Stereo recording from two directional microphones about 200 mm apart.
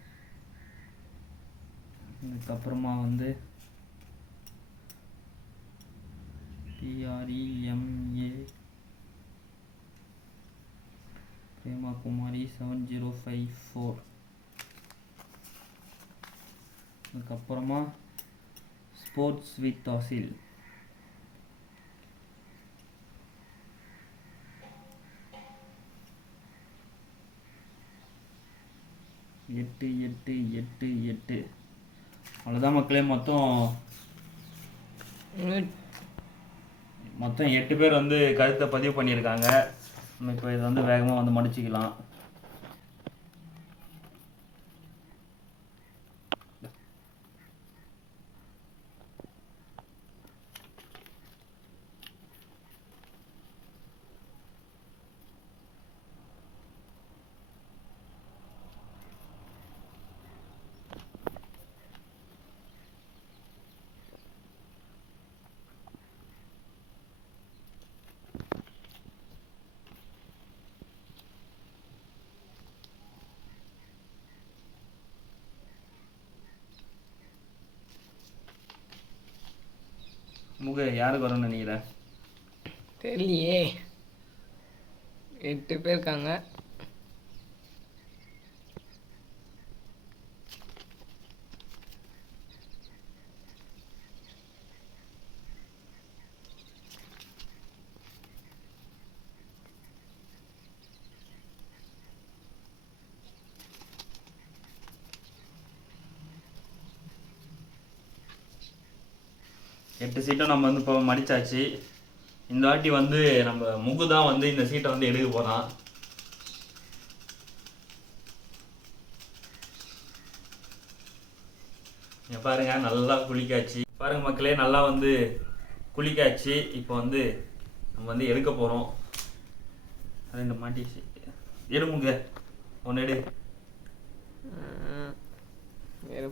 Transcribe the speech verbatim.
அதுக்கப்புறமா வந்து டிஆர்இஎம்ஏ பிரேமா குமாரி seven zero five four. அதுக்கப்புறமா ஸ்போர்ட்ஸ் வித் அசில் எட்டு எட்டு எட்டு எட்டு. அவ்வளோதான் மக்களே. மொத்தம் மொத்தம் எட்டு பேர் வந்து கருத்தை பதிவு பண்ணியிருக்காங்க. நம்ம இப்போ இதை வந்து வேகமாக வந்து மடிச்சிக்கலாம். முக யாருக்கு வரும்னு நினைக்கிறேன் தெரியலையே. எட்டு பேர் இருக்காங்க. எட்டு சீட்டும் நம்ம வந்து இப்போ மடித்தாச்சு. இந்த வாட்டி வந்து நம்ம முகு தான் வந்து இந்த சீட்டை வந்து எடுக்க போகிறான். பாருங்க நல்லா குளிக்காச்சு. பாருங்க மக்களே நல்லா வந்து குளிக்காச்சு. இப்போ வந்து நம்ம வந்து எடுக்க போகிறோம். ரெண்டு மாட்டிச்சு எடுமுங்க ஒன்று எடு.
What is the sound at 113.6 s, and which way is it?
A man's voice, 5° left (ahead or behind).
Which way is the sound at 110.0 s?
5° left (ahead or behind).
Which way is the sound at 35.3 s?
30° right (ahead or behind).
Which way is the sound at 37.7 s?
40° left (ahead or behind).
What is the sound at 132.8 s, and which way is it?
Speech, 5° left (ahead or behind).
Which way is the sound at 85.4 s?
5° right (ahead or behind).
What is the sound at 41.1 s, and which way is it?
Speech, 15° left (ahead or behind).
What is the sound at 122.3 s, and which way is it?
A man's voice, 5° left (ahead or behind).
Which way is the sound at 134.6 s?
Centre (ahead or behind).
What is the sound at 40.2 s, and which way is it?
Speech, 5° left (ahead or behind).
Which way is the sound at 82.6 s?
5° right (ahead or behind).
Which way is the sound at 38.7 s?
10° left (ahead or behind).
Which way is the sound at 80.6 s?
10° left (ahead or behind).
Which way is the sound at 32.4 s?
55° left (ahead or behind).